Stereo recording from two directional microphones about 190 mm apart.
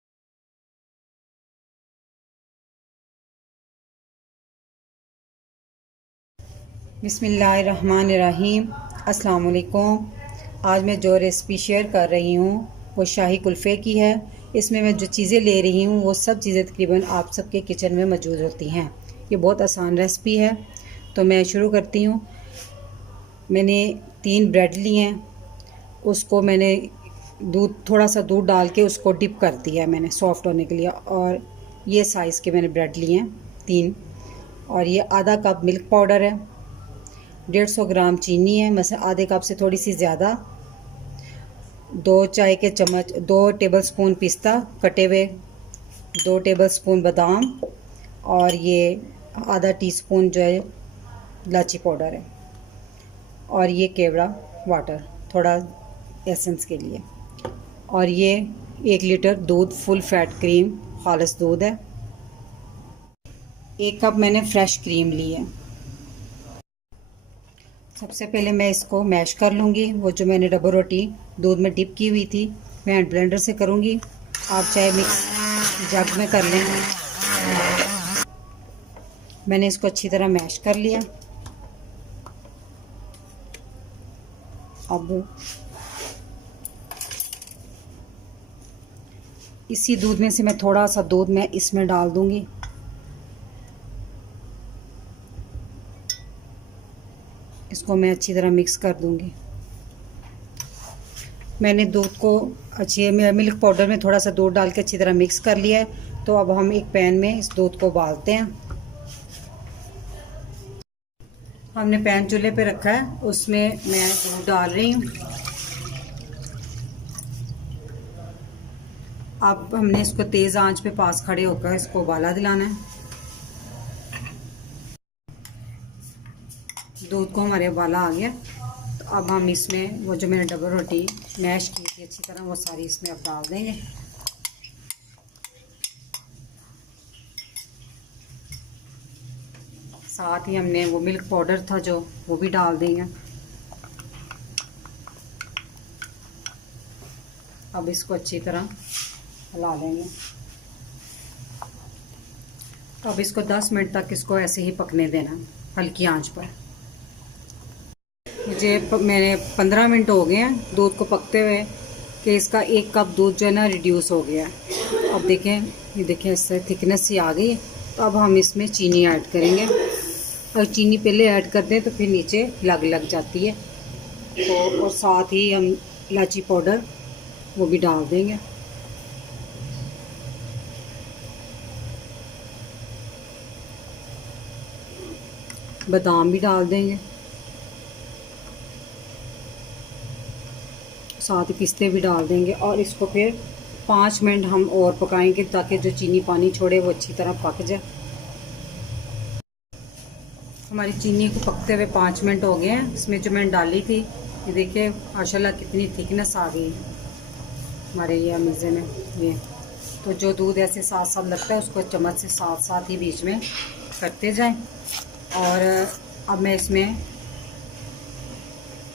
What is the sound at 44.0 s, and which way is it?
Speech, 45° right (ahead or behind).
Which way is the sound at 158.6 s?
60° left (ahead or behind).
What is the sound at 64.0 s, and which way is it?
Speech, 25° right (ahead or behind).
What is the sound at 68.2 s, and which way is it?
A woman's voice, 40° right (ahead or behind).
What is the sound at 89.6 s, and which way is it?
Speech, 35° right (ahead or behind).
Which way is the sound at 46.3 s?
45° right (ahead or behind).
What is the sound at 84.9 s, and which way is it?
Speech, 45° right (ahead or behind).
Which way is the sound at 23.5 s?
40° right (ahead or behind).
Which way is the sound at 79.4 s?
40° right (ahead or behind).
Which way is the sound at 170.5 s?
45° left (ahead or behind).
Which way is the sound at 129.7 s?
35° left (ahead or behind).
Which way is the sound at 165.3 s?
55° left (ahead or behind).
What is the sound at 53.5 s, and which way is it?
Speech, 45° right (ahead or behind).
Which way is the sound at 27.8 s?
45° right (ahead or behind).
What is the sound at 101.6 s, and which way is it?
Speech, 45° right (ahead or behind).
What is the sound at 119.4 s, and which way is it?
Speech, 70° left (ahead or behind).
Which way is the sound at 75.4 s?
Centre (ahead or behind).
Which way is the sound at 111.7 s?
70° left (ahead or behind).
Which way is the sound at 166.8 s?
50° left (ahead or behind).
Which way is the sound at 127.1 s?
65° left (ahead or behind).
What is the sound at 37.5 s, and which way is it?
Speech, 40° right (ahead or behind).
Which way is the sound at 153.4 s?
65° left (ahead or behind).